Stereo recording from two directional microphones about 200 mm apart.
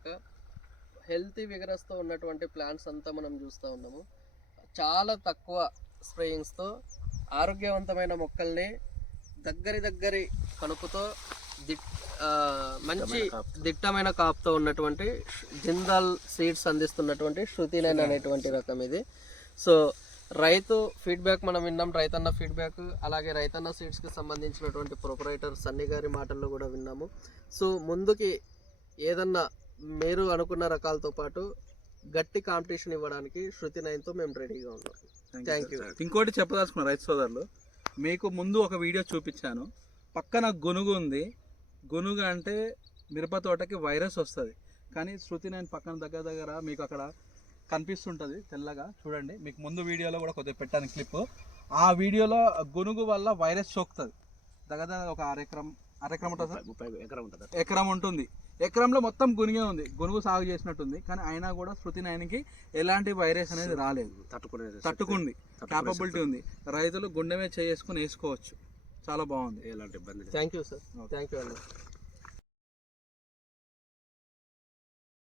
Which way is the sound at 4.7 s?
30° left (ahead or behind).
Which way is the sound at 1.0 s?
50° left (ahead or behind).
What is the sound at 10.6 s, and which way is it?
Speech, 20° right (ahead or behind).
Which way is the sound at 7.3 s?
30° right (ahead or behind).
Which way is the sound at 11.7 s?
5° right (ahead or behind).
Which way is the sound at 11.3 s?
5° left (ahead or behind).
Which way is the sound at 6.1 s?
15° right (ahead or behind).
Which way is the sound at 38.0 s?
10° right (ahead or behind).